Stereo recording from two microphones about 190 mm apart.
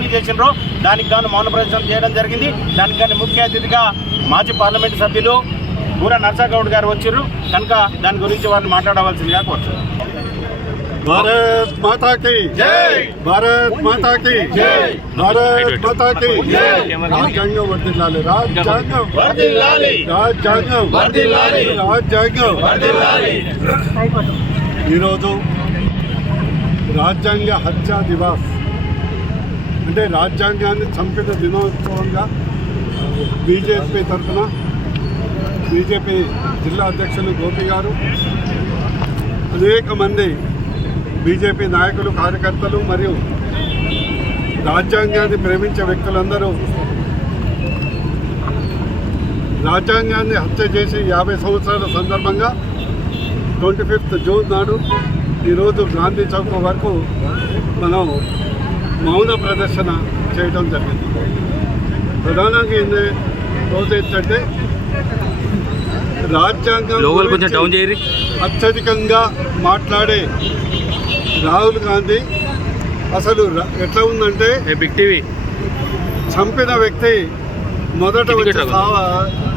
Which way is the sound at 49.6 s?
5° right (ahead or behind).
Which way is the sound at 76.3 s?
5° right (ahead or behind).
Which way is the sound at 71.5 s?
5° right (ahead or behind).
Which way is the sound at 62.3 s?
5° right (ahead or behind).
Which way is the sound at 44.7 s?
5° right (ahead or behind).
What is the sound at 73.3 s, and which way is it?
Speech, 5° right (ahead or behind).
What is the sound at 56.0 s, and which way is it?
Speech, 5° right (ahead or behind).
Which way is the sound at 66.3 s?
10° right (ahead or behind).